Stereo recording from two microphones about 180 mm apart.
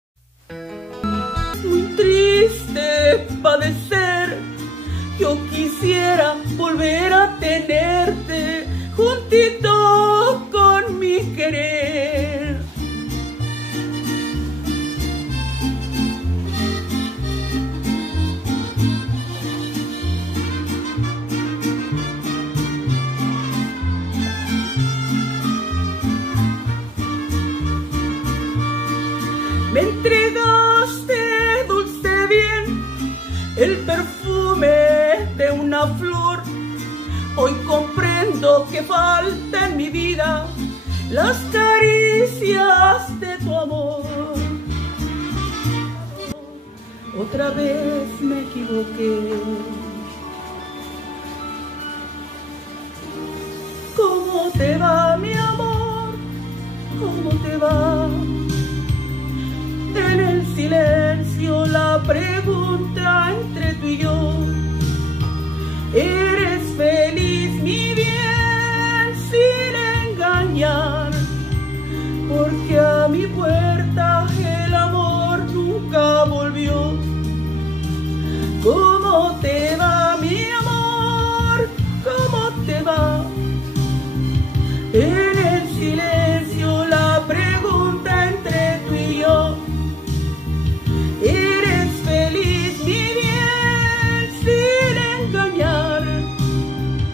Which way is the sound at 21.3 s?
45° left (ahead or behind).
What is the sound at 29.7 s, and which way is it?
Music, 10° right (ahead or behind).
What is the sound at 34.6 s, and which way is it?
Music, 5° right (ahead or behind).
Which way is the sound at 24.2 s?
40° left (ahead or behind).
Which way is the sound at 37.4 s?
10° right (ahead or behind).